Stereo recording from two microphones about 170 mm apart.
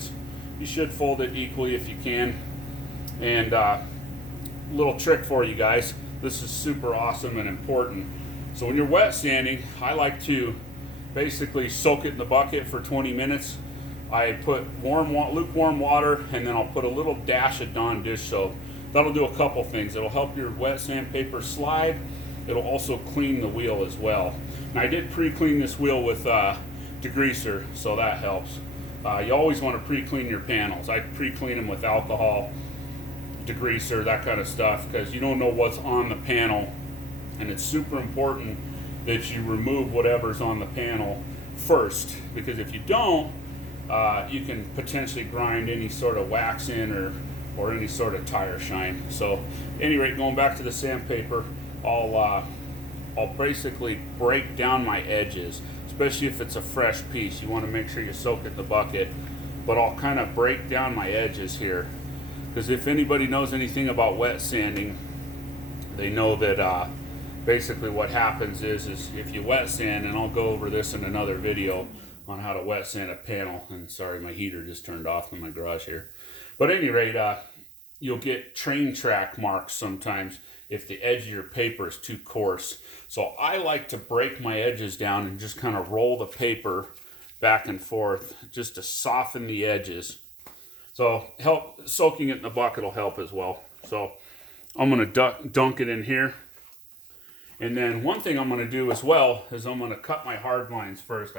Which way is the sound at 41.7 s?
40° left (ahead or behind).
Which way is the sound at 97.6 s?
10° left (ahead or behind).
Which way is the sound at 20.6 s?
40° left (ahead or behind).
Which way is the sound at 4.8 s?
30° left (ahead or behind).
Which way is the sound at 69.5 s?
40° left (ahead or behind).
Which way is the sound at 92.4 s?
5° right (ahead or behind).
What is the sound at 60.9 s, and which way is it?
A man's voice, 25° left (ahead or behind).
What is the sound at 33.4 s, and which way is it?
Speech, 35° left (ahead or behind).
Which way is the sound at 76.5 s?
30° left (ahead or behind).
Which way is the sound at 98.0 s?
30° left (ahead or behind).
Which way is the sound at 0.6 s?
30° left (ahead or behind).